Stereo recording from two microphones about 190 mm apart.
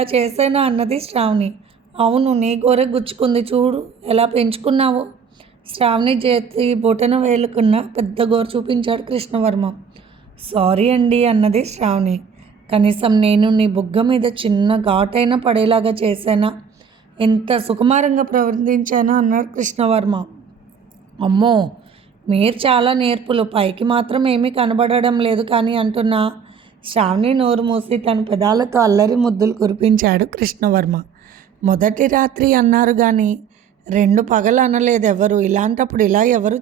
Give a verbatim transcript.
చేశానా అన్నది శ్రావణి. అవును, నీ గోరె గుచ్చుకుంది చూడు ఎలా పెంచుకున్నావు. శ్రావణి చేతి బొటన వేలుకున్న పెద్ద గోరు చూపించాడు కృష్ణవర్మ. సారీ అండి అన్నది శ్రావణి. కనీసం నేను నీ బుగ్గ మీద చిన్న ఘాటైనా పడేలాగా చేశానా, ఎంత సుకుమారంగా ప్రవర్తించానా అన్నాడు కృష్ణవర్మ. అమ్మో, మీరు చాలా నేర్పులు, పైకి మాత్రం ఏమీ కనబడడం లేదు కానీ అంటున్నా. శ్రావణి నోరు మూసి తన పెదాలతో అల్లరి ముద్దులు కురిపించాడు కృష్ణవర్మ. మొదటి రాత్రి అన్నారు కానీ రెండు పగలు అనలేదు ఎవరు. ఇలాంటప్పుడు ఇలా ఎవరు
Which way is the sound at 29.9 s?
50° right (ahead or behind).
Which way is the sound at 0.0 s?
30° right (ahead or behind).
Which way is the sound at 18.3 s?
45° right (ahead or behind).